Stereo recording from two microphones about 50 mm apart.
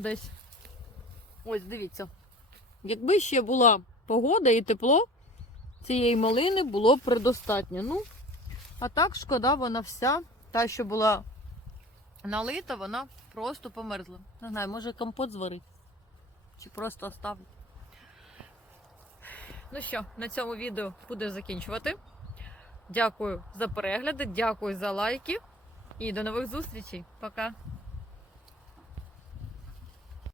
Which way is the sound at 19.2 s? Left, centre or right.
Left.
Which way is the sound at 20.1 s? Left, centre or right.
Left.